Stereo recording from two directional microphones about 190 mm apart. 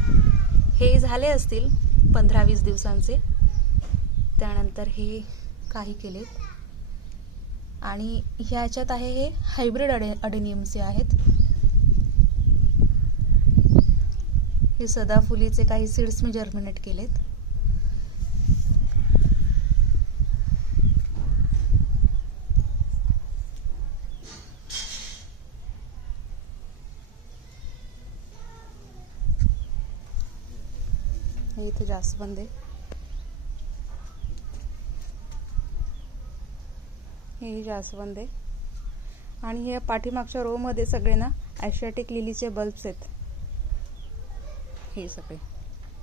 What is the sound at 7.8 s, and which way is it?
A woman's voice, 20° right (ahead or behind).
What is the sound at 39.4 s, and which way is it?
A woman's voice, 10° right (ahead or behind).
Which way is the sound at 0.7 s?
10° right (ahead or behind).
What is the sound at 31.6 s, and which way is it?
A woman's voice, 15° right (ahead or behind).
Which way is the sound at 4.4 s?
10° right (ahead or behind).